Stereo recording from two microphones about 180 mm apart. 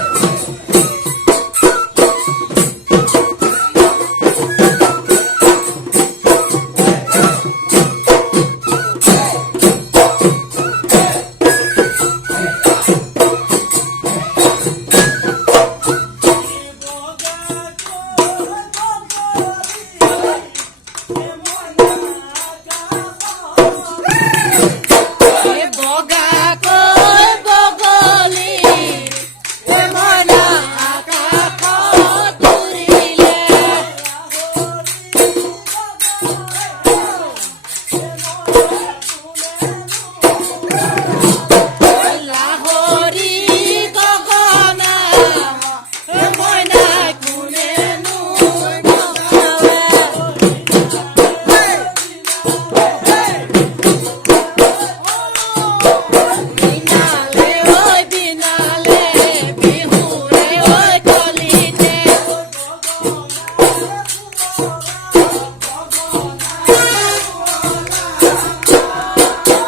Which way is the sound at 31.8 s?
35° right (ahead or behind).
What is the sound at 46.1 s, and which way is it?
Clapping, 40° right (ahead or behind).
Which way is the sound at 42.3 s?
30° right (ahead or behind).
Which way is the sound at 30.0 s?
20° right (ahead or behind).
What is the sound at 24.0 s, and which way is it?
Music, 65° right (ahead or behind).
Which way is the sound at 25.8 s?
35° right (ahead or behind).